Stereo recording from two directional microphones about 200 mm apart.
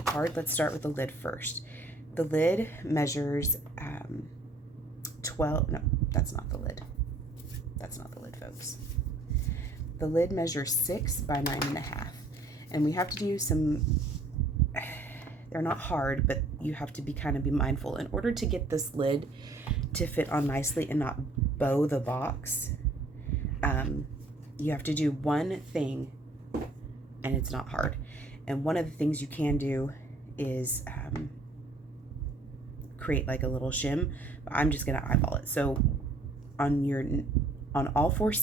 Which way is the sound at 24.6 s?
10° left (ahead or behind).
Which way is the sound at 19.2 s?
20° right (ahead or behind).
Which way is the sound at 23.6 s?
10° left (ahead or behind).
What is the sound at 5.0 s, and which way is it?
Speech, 15° left (ahead or behind).